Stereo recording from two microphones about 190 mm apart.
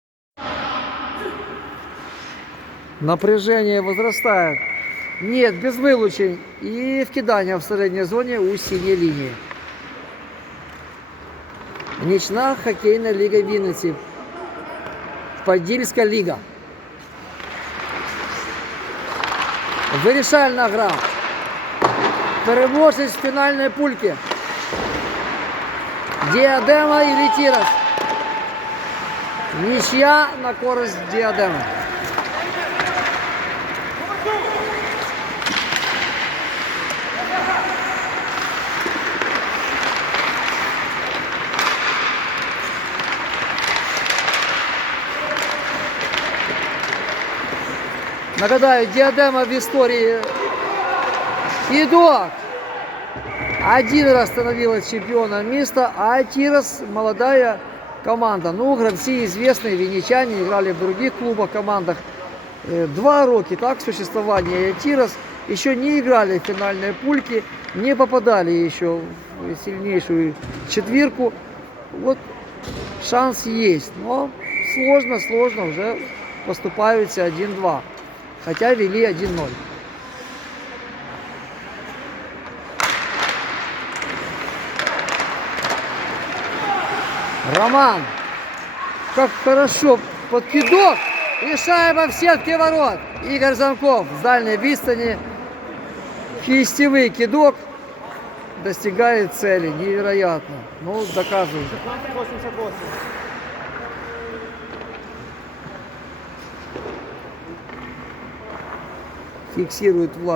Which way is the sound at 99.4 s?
5° right (ahead or behind).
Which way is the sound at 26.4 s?
10° right (ahead or behind).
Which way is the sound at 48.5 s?
5° left (ahead or behind).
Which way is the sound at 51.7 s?
Centre (ahead or behind).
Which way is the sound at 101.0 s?
35° left (ahead or behind).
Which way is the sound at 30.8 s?
Centre (ahead or behind).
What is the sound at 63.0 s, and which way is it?
Speech, 5° right (ahead or behind).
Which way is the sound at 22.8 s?
10° right (ahead or behind).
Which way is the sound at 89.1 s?
5° right (ahead or behind).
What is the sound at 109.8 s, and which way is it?
Speech, 10° right (ahead or behind).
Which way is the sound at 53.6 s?
Centre (ahead or behind).